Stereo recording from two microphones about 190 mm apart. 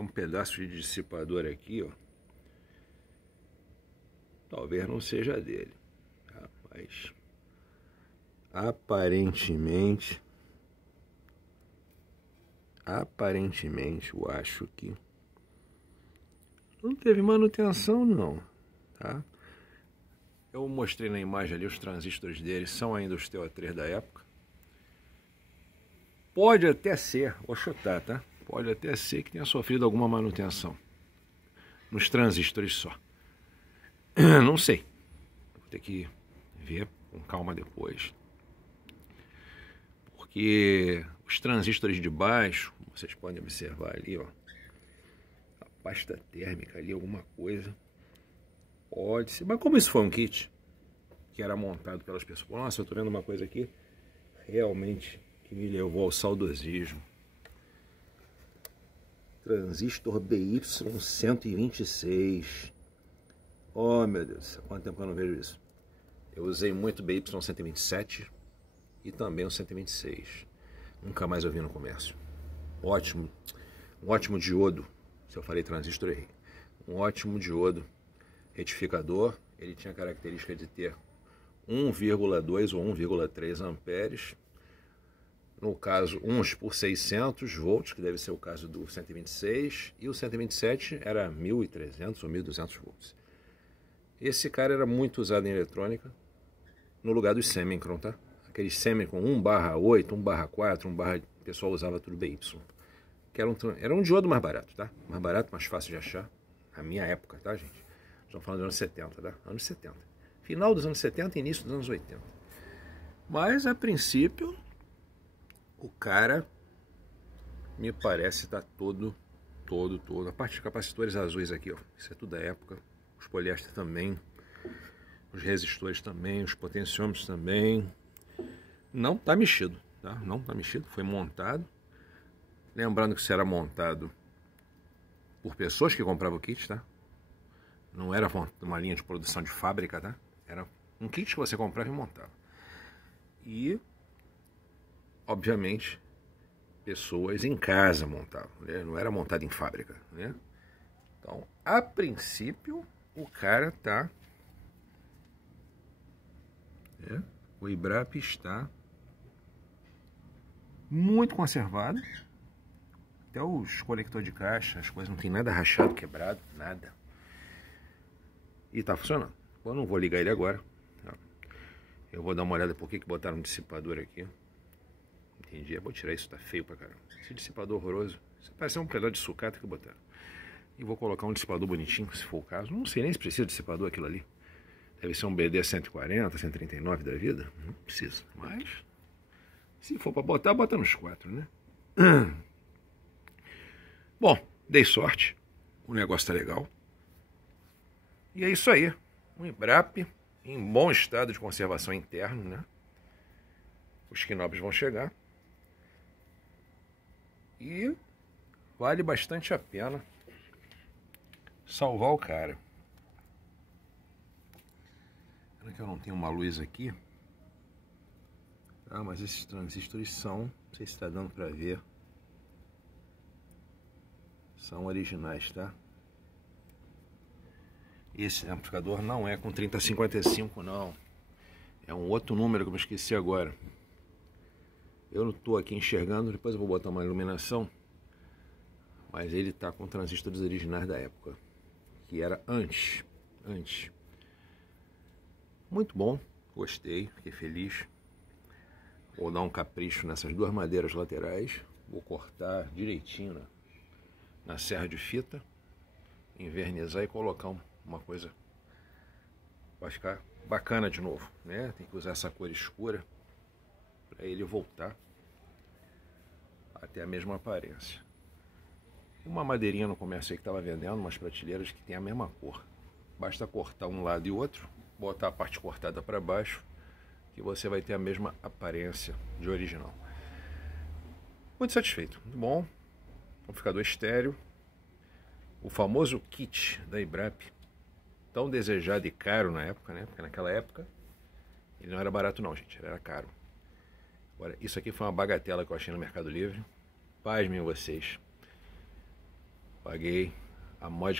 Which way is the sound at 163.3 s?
15° right (ahead or behind).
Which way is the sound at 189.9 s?
15° left (ahead or behind).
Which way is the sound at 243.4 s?
5° left (ahead or behind).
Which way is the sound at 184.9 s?
Centre (ahead or behind).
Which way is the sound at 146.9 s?
10° left (ahead or behind).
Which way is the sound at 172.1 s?
5° right (ahead or behind).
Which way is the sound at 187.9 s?
15° right (ahead or behind).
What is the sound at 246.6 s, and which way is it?
Speech, 20° right (ahead or behind).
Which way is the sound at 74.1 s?
Centre (ahead or behind).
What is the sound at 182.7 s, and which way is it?
Speech, 10° left (ahead or behind).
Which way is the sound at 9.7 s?
15° right (ahead or behind).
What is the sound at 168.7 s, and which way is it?
Speech, 15° left (ahead or behind).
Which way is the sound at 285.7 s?
5° right (ahead or behind).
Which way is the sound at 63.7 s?
10° right (ahead or behind).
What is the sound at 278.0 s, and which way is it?
Speech, centre (ahead or behind).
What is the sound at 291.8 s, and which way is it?
Speech, 5° right (ahead or behind).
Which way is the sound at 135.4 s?
15° right (ahead or behind).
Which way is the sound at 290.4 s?
15° right (ahead or behind).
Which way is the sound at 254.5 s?
Centre (ahead or behind).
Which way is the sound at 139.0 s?
15° right (ahead or behind).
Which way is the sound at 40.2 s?
5° right (ahead or behind).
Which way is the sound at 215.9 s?
15° right (ahead or behind).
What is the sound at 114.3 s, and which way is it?
Speech, 40° right (ahead or behind).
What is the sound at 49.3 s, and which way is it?
Speech, 10° right (ahead or behind).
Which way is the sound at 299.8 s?
5° right (ahead or behind).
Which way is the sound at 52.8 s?
25° right (ahead or behind).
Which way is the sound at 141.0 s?
5° right (ahead or behind).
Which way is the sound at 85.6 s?
Centre (ahead or behind).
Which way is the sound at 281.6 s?
Centre (ahead or behind).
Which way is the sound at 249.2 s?
5° right (ahead or behind).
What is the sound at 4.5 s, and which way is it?
Speech, centre (ahead or behind).